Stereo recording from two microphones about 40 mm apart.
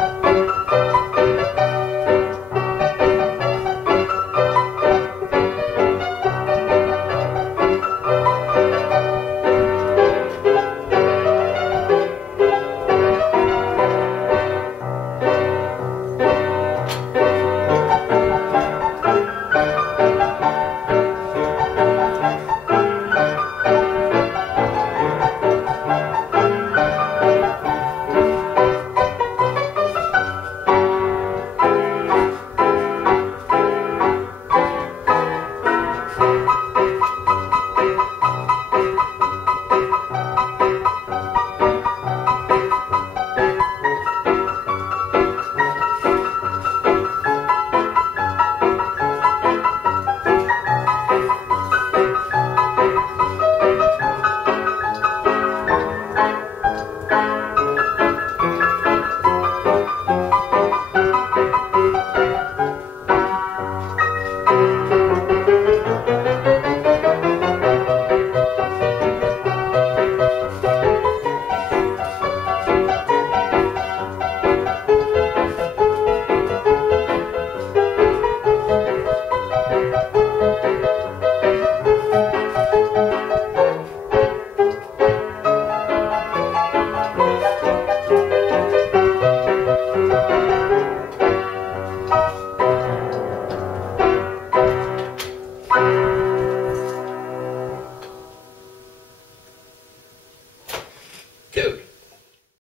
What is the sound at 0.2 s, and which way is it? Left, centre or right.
Music, right.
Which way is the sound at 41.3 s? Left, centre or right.
Right.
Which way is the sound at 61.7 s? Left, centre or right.
Right.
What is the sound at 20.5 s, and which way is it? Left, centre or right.
Music, right.